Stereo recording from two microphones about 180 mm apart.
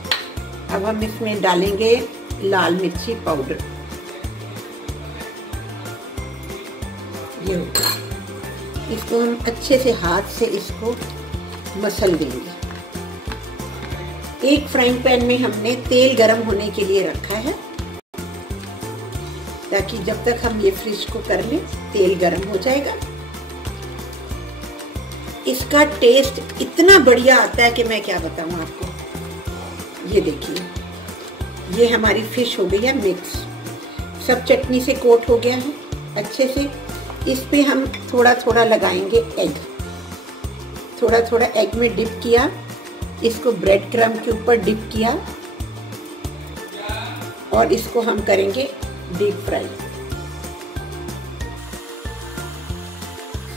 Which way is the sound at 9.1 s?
25° right (ahead or behind).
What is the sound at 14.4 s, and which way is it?
Speech, 30° right (ahead or behind).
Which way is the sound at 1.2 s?
10° right (ahead or behind).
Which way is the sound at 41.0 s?
25° right (ahead or behind).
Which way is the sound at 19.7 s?
30° right (ahead or behind).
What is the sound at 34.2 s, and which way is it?
Speech, 30° right (ahead or behind).